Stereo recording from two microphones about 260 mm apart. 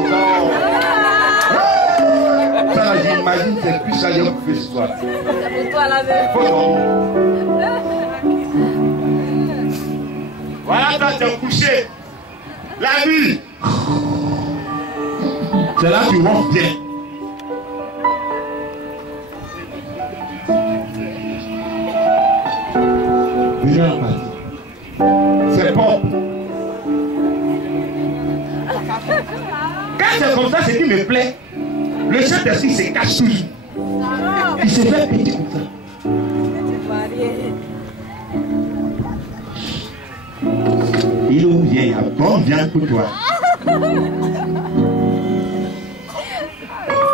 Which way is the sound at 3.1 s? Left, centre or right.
Centre.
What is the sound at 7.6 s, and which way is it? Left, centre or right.
Music, centre.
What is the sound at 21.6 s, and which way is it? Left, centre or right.
Music, centre.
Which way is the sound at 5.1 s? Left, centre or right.
Centre.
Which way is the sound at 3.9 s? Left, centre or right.
Right.